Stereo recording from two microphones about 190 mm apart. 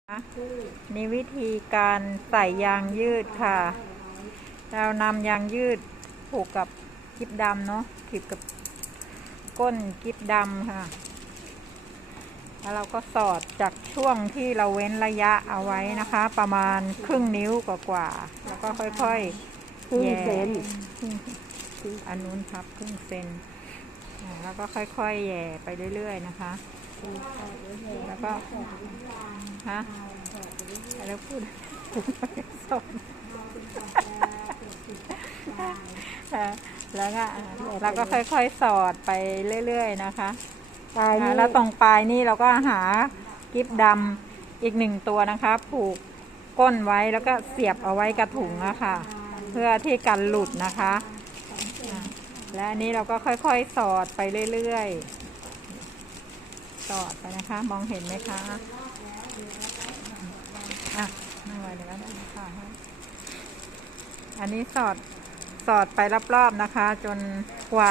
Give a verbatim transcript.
นี่วิธีการใส่ยางยืดค่ะเรานำยางยืดผูกกับกิ๊บดำเนาะขีดกับก้นกิ๊บดำค่ะแล้วเราก็สอดจากช่วงที่เราเว้นระยะเอาไว้นะคะประมาณครึ่งนิ้วกว่าๆแล้วก็ค่อยๆครึ่งเซนอันนู้นครับครึ่งเซนแล้วก็ค่อยๆแย่ไปเรื่อยๆนะคะแล้วก็ฮะแล้วพูดสอนแล้วก็แล้วก็ค่อยๆสอดไปเรื่อยๆนะคะแล้วตรงปลายนี่เราก็หากิ๊บดำอีกหนึ่งตัวนะคะผูกก้นไว้แล้วก็เสียบเอาไว้กระถุงนะคะเพื่อที่กันหลุดนะคะและอันนี้เราก็ค่อยๆสอดไปเรื่อยๆสอดไปนะคะมองเห็นไหมคะอ่ะไม่ไหวเดี๋ยวก็ได้ค่ะอันนี้สอดสอดไปรอบๆนะคะจนกว่า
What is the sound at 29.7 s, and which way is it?
Speech, 5° left (ahead or behind).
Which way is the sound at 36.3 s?
Centre (ahead or behind).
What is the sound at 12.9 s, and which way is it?
Speech, 5° right (ahead or behind).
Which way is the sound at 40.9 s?
20° left (ahead or behind).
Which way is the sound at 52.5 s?
5° left (ahead or behind).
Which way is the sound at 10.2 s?
Centre (ahead or behind).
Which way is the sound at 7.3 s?
10° left (ahead or behind).